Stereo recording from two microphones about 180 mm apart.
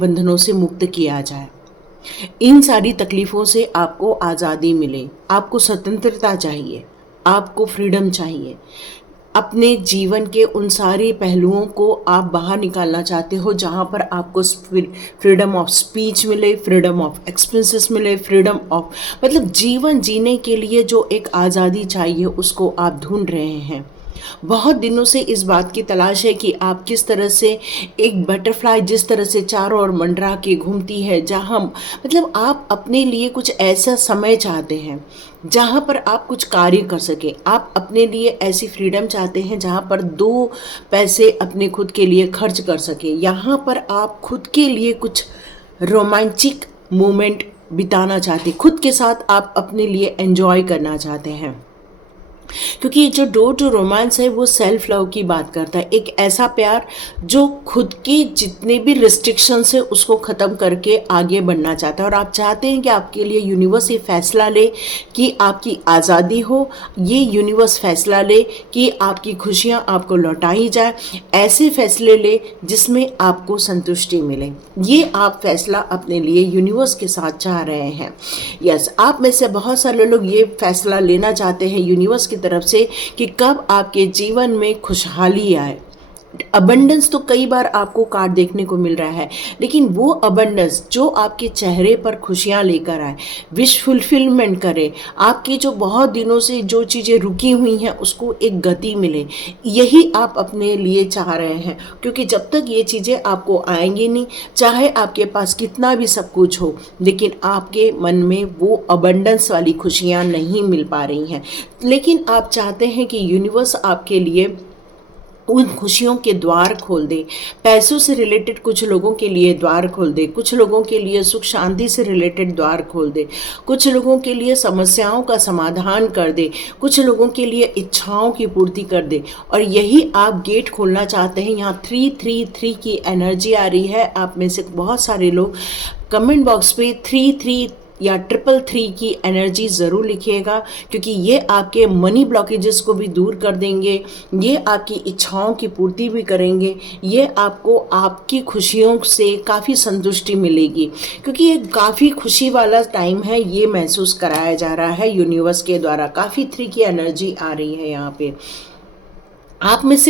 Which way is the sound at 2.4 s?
35° right (ahead or behind).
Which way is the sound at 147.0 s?
30° right (ahead or behind).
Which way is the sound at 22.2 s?
15° right (ahead or behind).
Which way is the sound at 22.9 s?
30° right (ahead or behind).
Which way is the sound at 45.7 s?
20° right (ahead or behind).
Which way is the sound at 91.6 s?
30° right (ahead or behind).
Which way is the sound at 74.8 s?
35° right (ahead or behind).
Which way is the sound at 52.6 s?
35° right (ahead or behind).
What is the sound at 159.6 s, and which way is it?
Speech, 35° right (ahead or behind).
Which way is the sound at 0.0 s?
30° right (ahead or behind).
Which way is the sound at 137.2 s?
35° right (ahead or behind).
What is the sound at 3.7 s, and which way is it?
A woman's voice, 15° right (ahead or behind).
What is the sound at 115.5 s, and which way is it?
Speech, 40° right (ahead or behind).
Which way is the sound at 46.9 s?
35° right (ahead or behind).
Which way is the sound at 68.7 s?
30° right (ahead or behind).